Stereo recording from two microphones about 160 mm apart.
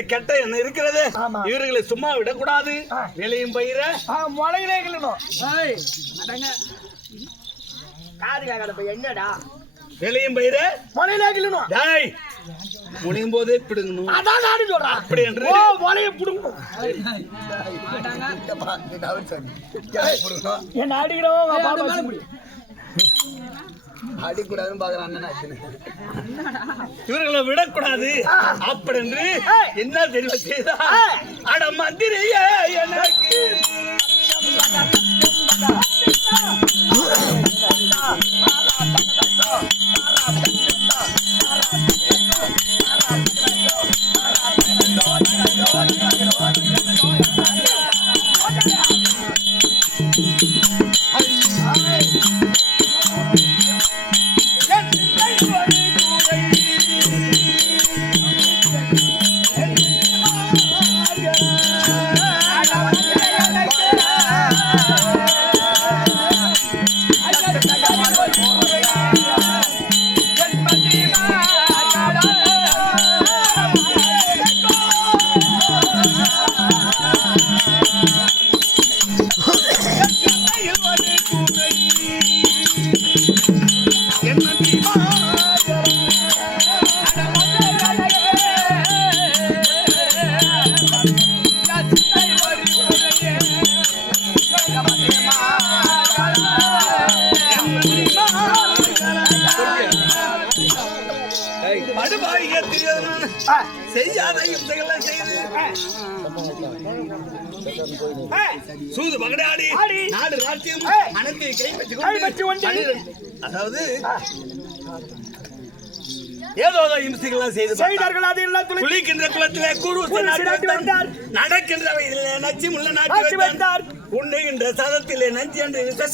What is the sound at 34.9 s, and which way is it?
Music, 15° left (ahead or behind).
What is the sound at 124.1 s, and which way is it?
A man's voice, 20° right (ahead or behind).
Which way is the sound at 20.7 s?
30° left (ahead or behind).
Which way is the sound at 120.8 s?
15° left (ahead or behind).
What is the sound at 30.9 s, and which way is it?
Speech, 30° left (ahead or behind).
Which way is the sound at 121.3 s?
10° right (ahead or behind).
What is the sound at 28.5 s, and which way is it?
Speech, 10° left (ahead or behind).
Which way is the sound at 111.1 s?
30° right (ahead or behind).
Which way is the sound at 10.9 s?
30° left (ahead or behind).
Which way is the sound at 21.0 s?
30° left (ahead or behind).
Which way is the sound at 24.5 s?
5° right (ahead or behind).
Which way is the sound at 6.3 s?
35° left (ahead or behind).